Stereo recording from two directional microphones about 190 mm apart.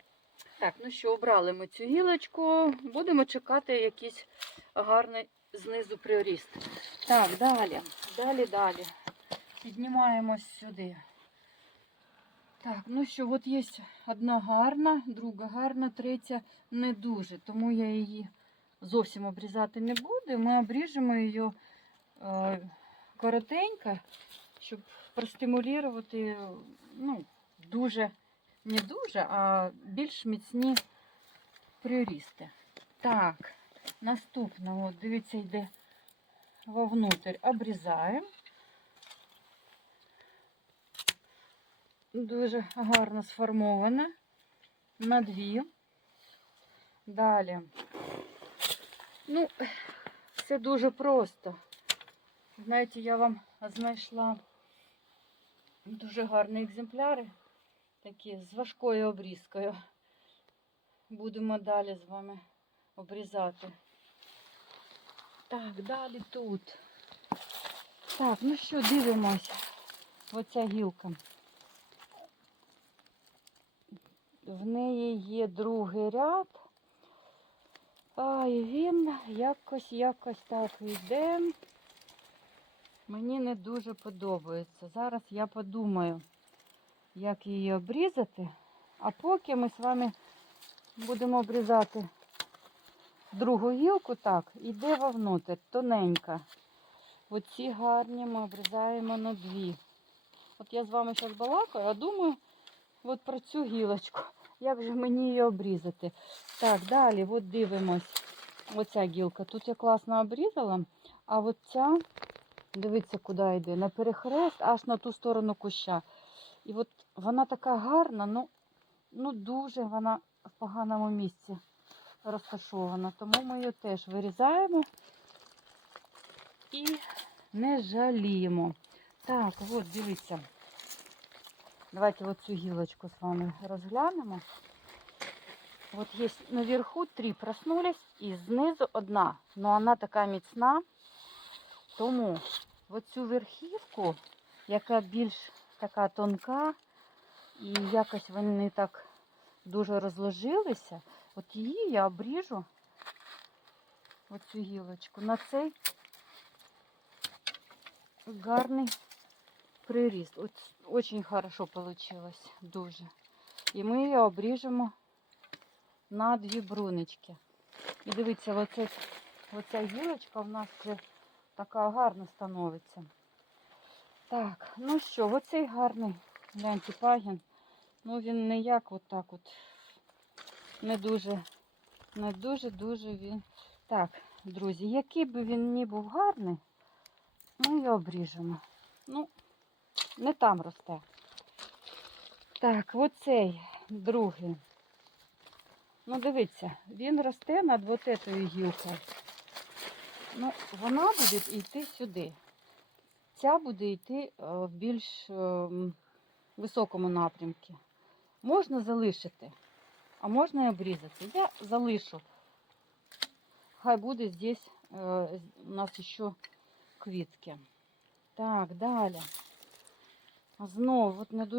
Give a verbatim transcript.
Так, ну що, обрали ми цю гілочку. Будемо чекати якийсь гарний знизу приріст. Так, далі, далі, далі. Піднімаємось сюди. Так, ну що, от є одна гарна, друга гарна, третя не дуже. Тому я її зовсім обрізати не буду. Ми обріжемо її е, коротенько, щоб простимулювати, ну, дуже, не дуже, а більш міцні прирісти. Так, наступне, от, дивіться, йде вовнутрь, обрізаємо. Дуже гарно сформоване. На дві. Далі. Ну, все дуже просто. Знаєте, я вам знайшла дуже гарні екземпляри. Такі з важкою обрізкою. Будемо далі з вами обрізати. Так, далі тут. Так, ну що, дивимося. Оця гілка. В неї є другий ряд. А, і він якось, якось так йде. Мені не дуже подобається. Зараз я подумаю, як її обрізати. А поки ми з вами будемо обрізати другу гілку, так, йде вовнутрь, тоненька. Оці гарні ми обрізаємо на дві. От я з вами зараз балакаю, а думаю, от про цю гілочку. Як же мені її обрізати? Так, далі, от дивимось. Оця гілка. Тут я класно обрізала, а от ця, дивіться, куди йде, на перехрест, аж на ту сторону куща. І от вона така гарна, ну, ну дуже вона в поганому місці розташована. Тому ми її теж вирізаємо і не жаліємо. Так, от, дивіться. Давайте вот цю гілочку з вами розглянемо. Вот есть наверху три проснулись і знизу одна. Но вона така міцна. Тому вот цю верхівку, яка більш така тонка, і якось вони так дуже розложилися, от її я обріжу, оцю гілочку, на цей гарний приріст. От, очень хорошо получилось, дуже. І ми її обріжемо на дві брунечки. І дивіться, оце, оця гілочка в нас вже така гарна становиться. Так, ну що, оцей гарний, гляньте, пагін. Ну він ніяк от так от, не дуже, не дуже-дуже він. Так, друзі, який би він ні був гарний, ми її обріжемо. Ну, не там росте. Так, оцей другий. Ну, дивіться, він росте над вот этою гілкою. Ну, вона буде йти сюди. Ця буде йти в більш високому напрямку. Можна залишити, а можна і обрізати. Я залишу. Хай буде здесь у нас ще квітки. Так, далі. Знову, от не дуже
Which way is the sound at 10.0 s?
40° right (ahead or behind).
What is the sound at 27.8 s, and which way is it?
Speech, 25° right (ahead or behind).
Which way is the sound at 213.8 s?
20° right (ahead or behind).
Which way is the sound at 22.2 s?
30° right (ahead or behind).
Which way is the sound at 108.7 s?
30° right (ahead or behind).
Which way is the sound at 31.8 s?
25° right (ahead or behind).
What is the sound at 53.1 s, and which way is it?
A woman's voice, 35° right (ahead or behind).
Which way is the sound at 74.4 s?
35° right (ahead or behind).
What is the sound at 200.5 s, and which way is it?
Speech, 15° right (ahead or behind).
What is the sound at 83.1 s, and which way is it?
Speech, 25° right (ahead or behind).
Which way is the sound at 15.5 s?
55° right (ahead or behind).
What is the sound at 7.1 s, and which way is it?
Speech, 50° right (ahead or behind).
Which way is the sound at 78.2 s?
30° right (ahead or behind).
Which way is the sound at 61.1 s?
35° right (ahead or behind).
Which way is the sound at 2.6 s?
55° right (ahead or behind).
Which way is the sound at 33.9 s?
35° right (ahead or behind).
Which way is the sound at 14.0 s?
30° right (ahead or behind).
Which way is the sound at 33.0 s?
50° right (ahead or behind).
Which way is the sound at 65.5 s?
30° right (ahead or behind).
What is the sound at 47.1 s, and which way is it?
A woman's voice, 40° right (ahead or behind).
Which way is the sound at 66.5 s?
50° right (ahead or behind).